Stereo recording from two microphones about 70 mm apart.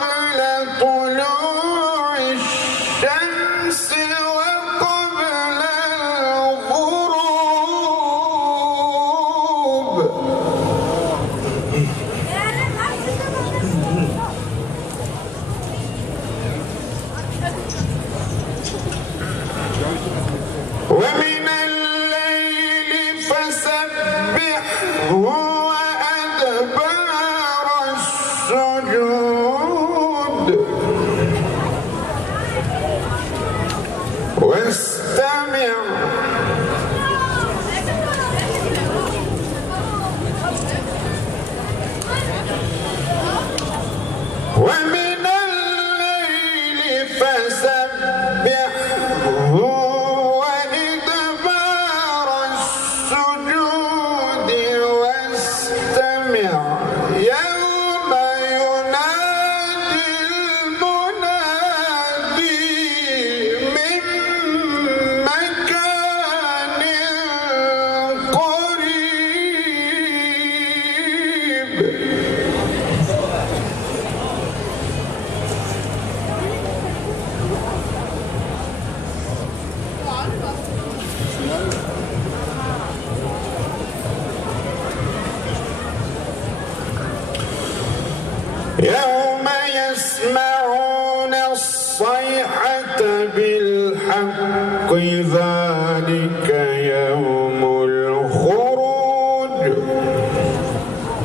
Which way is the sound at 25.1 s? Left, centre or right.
Left.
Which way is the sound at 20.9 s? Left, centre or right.
Left.